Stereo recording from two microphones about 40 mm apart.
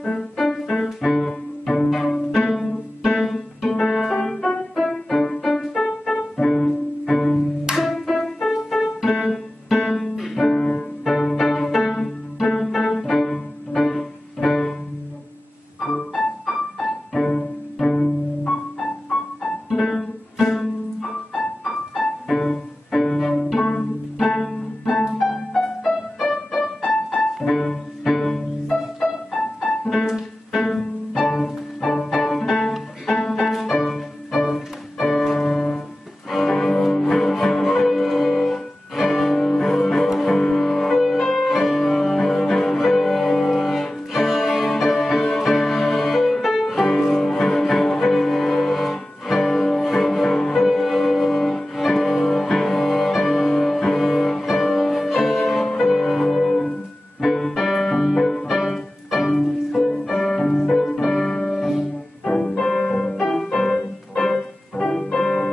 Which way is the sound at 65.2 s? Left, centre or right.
Centre.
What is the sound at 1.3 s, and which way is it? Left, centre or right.
Bowed string instrument, centre.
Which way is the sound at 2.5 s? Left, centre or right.
Centre.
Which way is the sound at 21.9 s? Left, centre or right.
Centre.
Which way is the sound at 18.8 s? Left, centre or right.
Centre.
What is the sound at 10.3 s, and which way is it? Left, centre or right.
Music, centre.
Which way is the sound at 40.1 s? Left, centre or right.
Centre.